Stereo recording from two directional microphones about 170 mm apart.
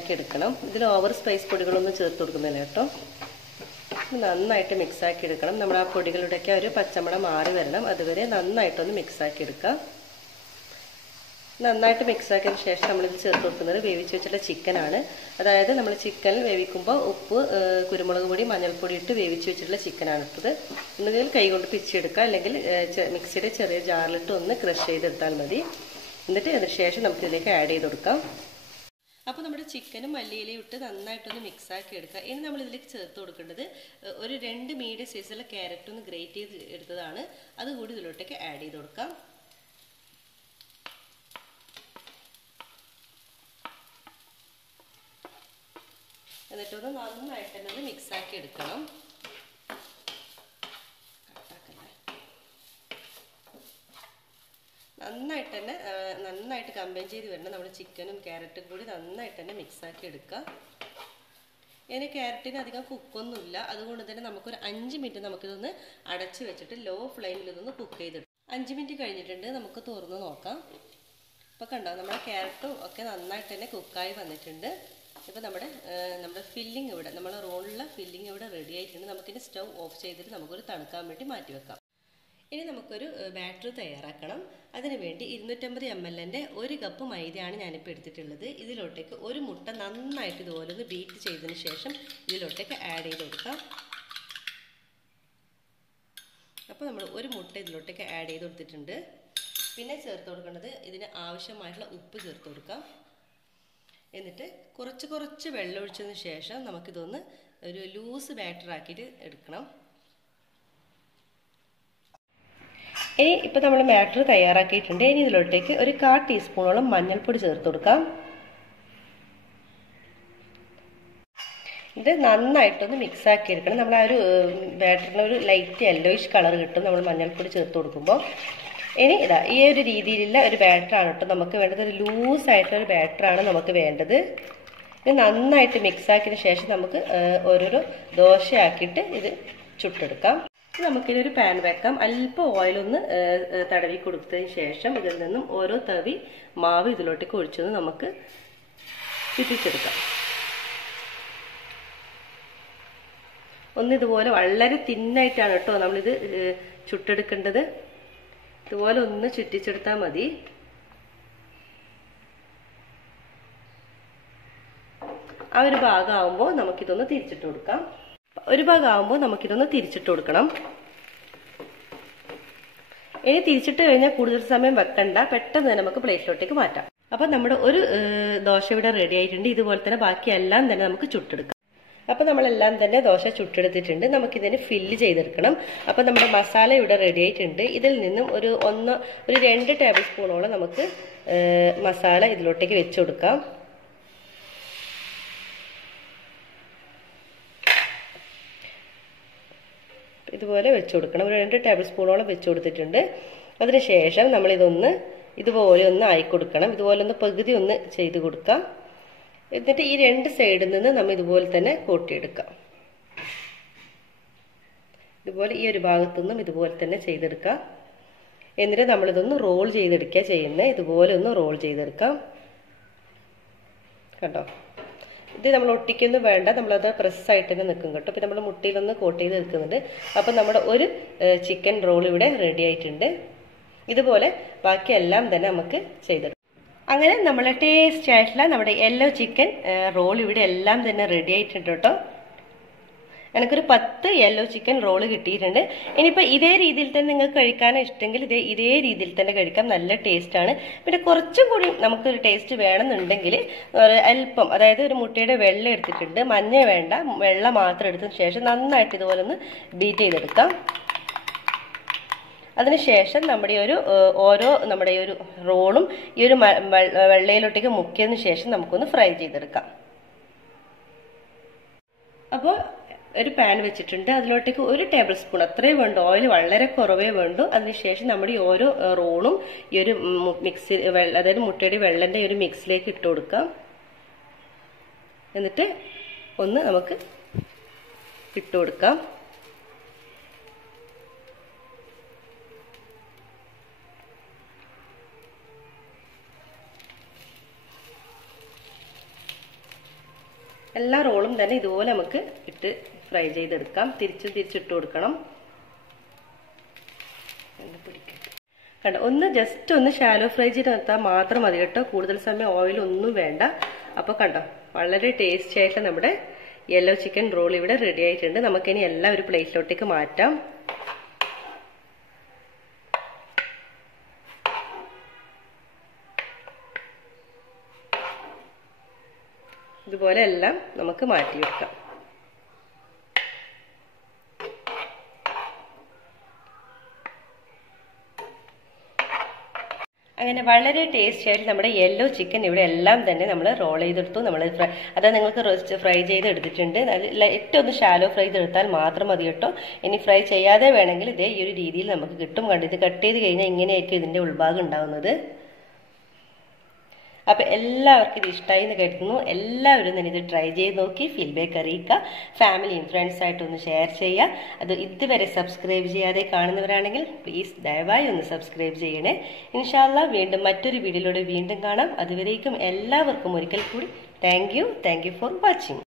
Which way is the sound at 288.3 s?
45° left (ahead or behind).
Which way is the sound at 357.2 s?
35° left (ahead or behind).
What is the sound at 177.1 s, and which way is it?
A woman's voice, 45° left (ahead or behind).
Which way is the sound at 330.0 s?
55° left (ahead or behind).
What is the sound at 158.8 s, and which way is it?
A woman's voice, 55° left (ahead or behind).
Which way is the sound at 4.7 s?
40° left (ahead or behind).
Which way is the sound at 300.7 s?
50° left (ahead or behind).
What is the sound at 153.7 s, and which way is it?
A woman's voice, 45° left (ahead or behind).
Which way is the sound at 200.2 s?
40° left (ahead or behind).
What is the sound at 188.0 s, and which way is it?
A woman's voice, 45° left (ahead or behind).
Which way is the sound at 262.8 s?
30° left (ahead or behind).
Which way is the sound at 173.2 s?
40° left (ahead or behind).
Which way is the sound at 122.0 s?
50° left (ahead or behind).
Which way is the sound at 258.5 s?
25° left (ahead or behind).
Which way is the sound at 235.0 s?
35° left (ahead or behind).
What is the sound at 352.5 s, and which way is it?
A woman's voice, 30° left (ahead or behind).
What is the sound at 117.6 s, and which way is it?
Speech, 30° left (ahead or behind).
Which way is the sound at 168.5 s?
45° left (ahead or behind).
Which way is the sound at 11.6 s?
40° left (ahead or behind).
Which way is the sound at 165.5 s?
50° left (ahead or behind).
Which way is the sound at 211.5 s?
50° left (ahead or behind).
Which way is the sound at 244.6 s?
25° left (ahead or behind).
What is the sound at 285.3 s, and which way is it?
Speech, 45° left (ahead or behind).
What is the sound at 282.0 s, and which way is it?
Speech, 45° left (ahead or behind).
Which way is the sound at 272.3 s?
50° left (ahead or behind).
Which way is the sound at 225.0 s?
35° left (ahead or behind).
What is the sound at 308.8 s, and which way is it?
A woman's voice, 40° left (ahead or behind).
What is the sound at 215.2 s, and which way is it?
A woman's voice, 50° left (ahead or behind).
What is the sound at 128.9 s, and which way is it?
A woman's voice, 45° left (ahead or behind).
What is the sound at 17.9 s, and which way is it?
Speech, 35° left (ahead or behind).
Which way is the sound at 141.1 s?
35° left (ahead or behind).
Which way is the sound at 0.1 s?
35° left (ahead or behind).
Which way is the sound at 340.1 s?
35° left (ahead or behind).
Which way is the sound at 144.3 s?
40° left (ahead or behind).